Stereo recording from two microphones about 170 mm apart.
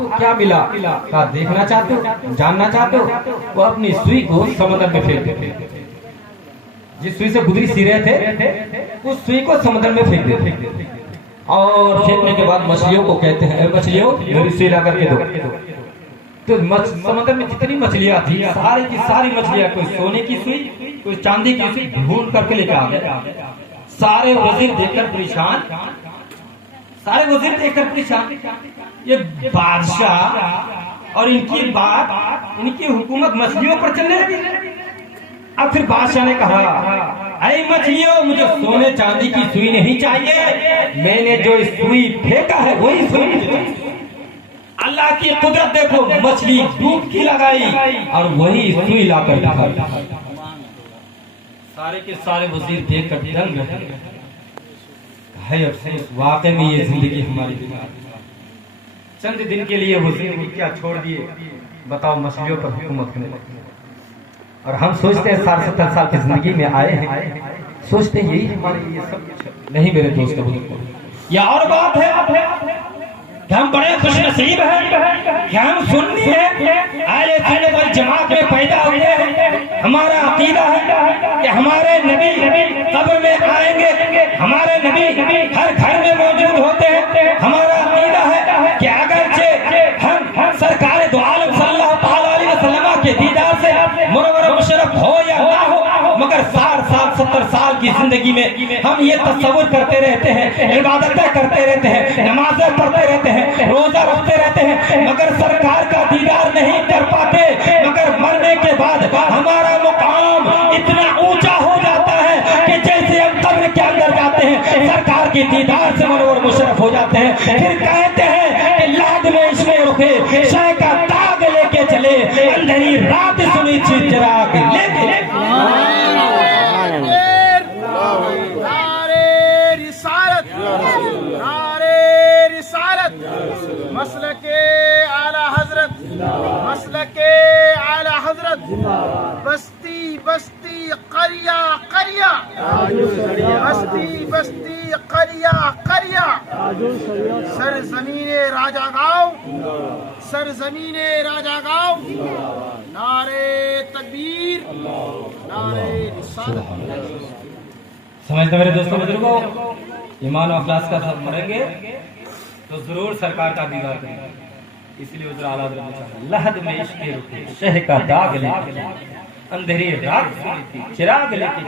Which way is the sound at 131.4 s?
15° left (ahead or behind).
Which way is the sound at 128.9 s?
30° left (ahead or behind).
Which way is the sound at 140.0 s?
20° left (ahead or behind).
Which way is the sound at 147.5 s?
20° left (ahead or behind).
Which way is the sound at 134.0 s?
10° left (ahead or behind).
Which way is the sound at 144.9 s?
20° left (ahead or behind).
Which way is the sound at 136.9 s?
10° left (ahead or behind).